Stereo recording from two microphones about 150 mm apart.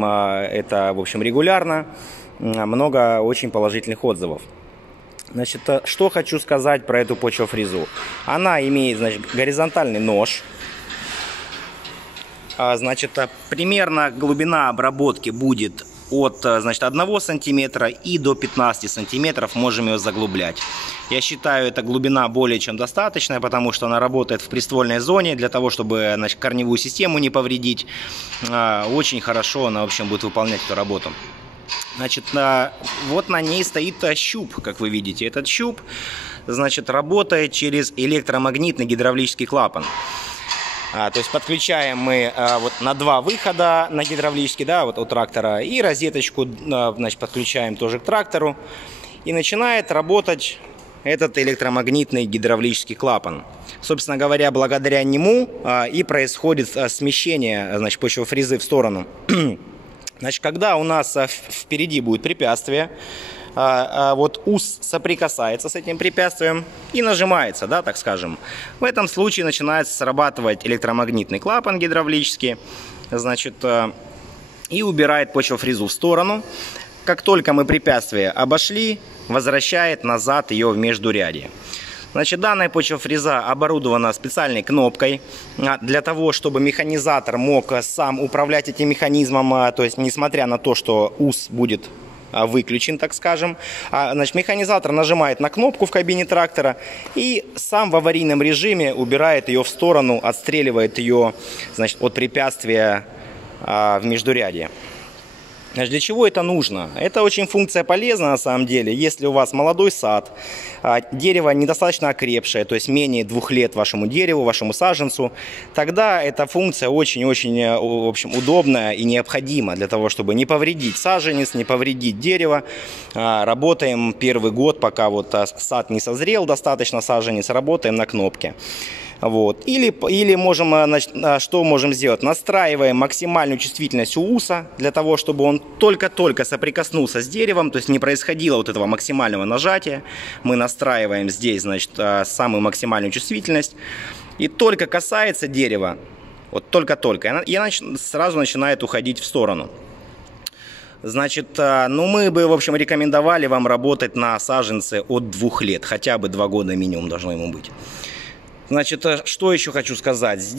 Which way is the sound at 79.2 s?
10° left (ahead or behind).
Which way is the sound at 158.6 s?
15° right (ahead or behind).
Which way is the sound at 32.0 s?
15° left (ahead or behind).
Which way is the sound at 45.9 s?
5° left (ahead or behind).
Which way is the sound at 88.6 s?
20° left (ahead or behind).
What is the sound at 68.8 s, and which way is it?
Speech, 5° left (ahead or behind).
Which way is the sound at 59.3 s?
5° left (ahead or behind).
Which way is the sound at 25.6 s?
15° left (ahead or behind).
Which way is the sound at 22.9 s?
Centre (ahead or behind).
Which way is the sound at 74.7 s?
15° left (ahead or behind).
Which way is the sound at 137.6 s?
5° left (ahead or behind).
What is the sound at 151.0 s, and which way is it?
Speech, 5° right (ahead or behind).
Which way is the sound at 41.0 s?
5° left (ahead or behind).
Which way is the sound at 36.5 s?
5° right (ahead or behind).